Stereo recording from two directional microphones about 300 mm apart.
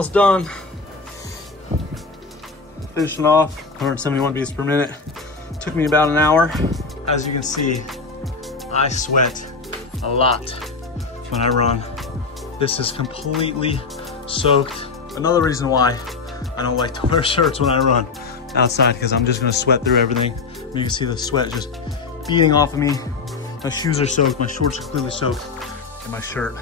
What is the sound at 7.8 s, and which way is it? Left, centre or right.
Music, centre.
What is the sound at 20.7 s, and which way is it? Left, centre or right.
Speech, centre.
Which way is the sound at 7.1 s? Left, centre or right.
Left.